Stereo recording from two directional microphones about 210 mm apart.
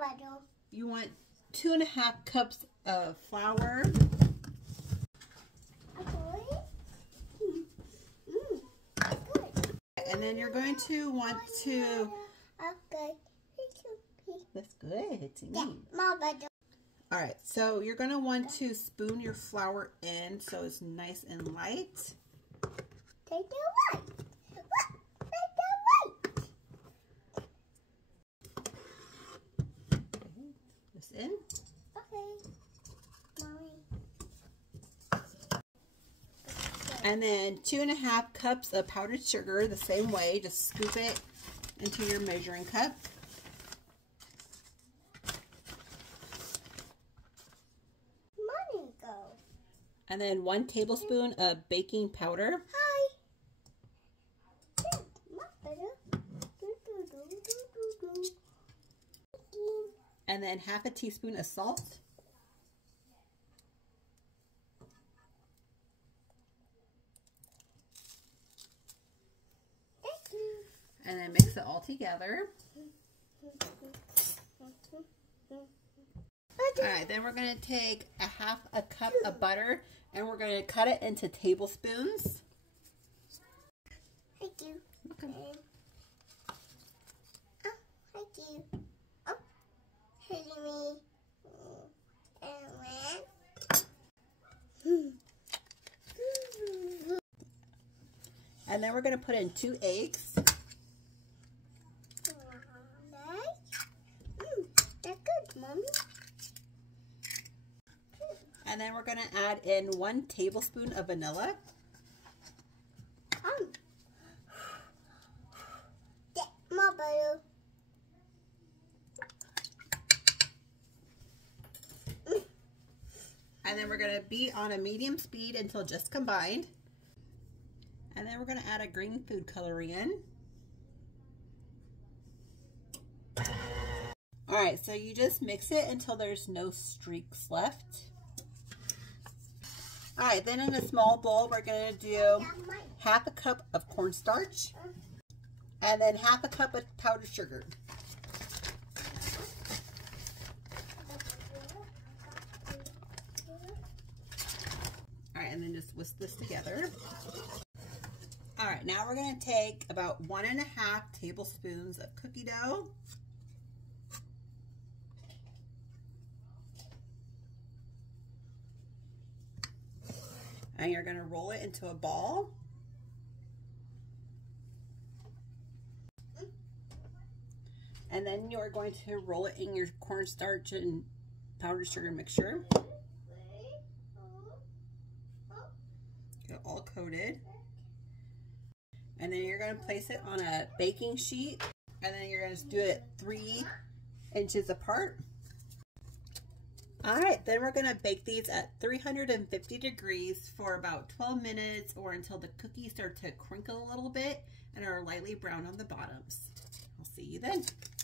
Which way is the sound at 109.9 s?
30° left (ahead or behind).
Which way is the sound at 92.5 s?
15° left (ahead or behind).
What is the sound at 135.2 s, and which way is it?
A woman's voice, 25° left (ahead or behind).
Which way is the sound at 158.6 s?
25° left (ahead or behind).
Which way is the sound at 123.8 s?
40° left (ahead or behind).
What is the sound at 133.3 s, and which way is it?
Music, 10° right (ahead or behind).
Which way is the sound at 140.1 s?
20° left (ahead or behind).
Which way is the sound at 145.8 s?
25° left (ahead or behind).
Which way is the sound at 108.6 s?
25° left (ahead or behind).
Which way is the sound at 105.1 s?
5° left (ahead or behind).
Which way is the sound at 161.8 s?
30° left (ahead or behind).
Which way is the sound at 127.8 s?
30° left (ahead or behind).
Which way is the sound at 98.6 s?
25° left (ahead or behind).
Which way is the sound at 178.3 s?
20° left (ahead or behind).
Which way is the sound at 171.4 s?
25° left (ahead or behind).